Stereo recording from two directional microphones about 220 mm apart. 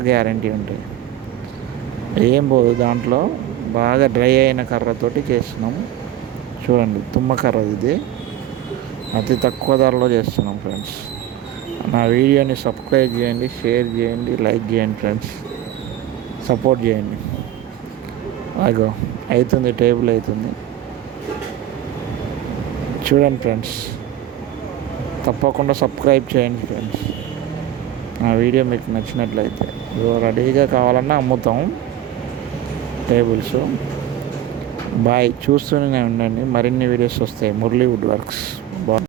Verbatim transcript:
Guarantee ఉంటుంది. ఏం పోదు దాంట్లో. బాగా డ్రై అయిన కర్రతోటి చేస్తున్నాం. చూడండి తుమ్మ కర్ర ఇది, అతి తక్కువ ధరలో చేస్తున్నాం ఫ్రెండ్స్. నా వీడియోని సబ్స్క్రైబ్ చేయండి, షేర్ చేయండి, లైక్ చేయండి ఫ్రెండ్స్, సపోర్ట్ చేయండి. అగో అవుతుంది, టేబుల్ అవుతుంది చూడండి ఫ్రెండ్స్. తప్పకుండా సబ్స్క్రైబ్ చేయండి ఫ్రెండ్స్. నా వీడియో మీకు నచ్చినట్లయితే రెడీగా కావాలన్నా అమ్ముతాం టేబుల్స్. బాయ్, చూస్తూనే ఉండండి, మరిన్ని వీడియోస్ వస్తాయి. Murali wood works. బాయ్.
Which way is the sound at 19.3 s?
45° right (ahead or behind).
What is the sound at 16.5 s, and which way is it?
Speech, 45° right (ahead or behind).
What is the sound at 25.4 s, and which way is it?
Speech, 45° right (ahead or behind).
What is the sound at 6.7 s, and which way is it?
Speech, 40° right (ahead or behind).